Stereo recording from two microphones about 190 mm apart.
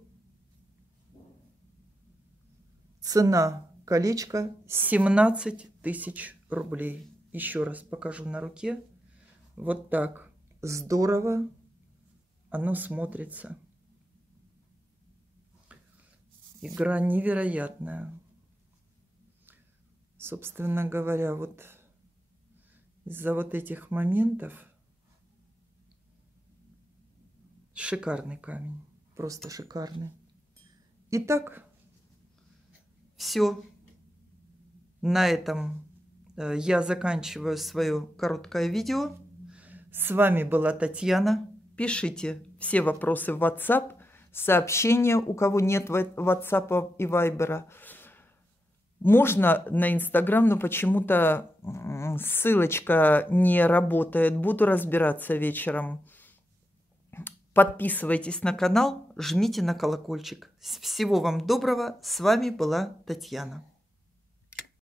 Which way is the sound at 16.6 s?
5° right (ahead or behind).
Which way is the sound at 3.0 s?
20° right (ahead or behind).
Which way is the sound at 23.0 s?
10° right (ahead or behind).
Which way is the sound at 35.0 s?
Centre (ahead or behind).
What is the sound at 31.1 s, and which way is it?
Speech, 15° right (ahead or behind).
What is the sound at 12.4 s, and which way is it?
Speech, 10° right (ahead or behind).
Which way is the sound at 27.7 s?
5° right (ahead or behind).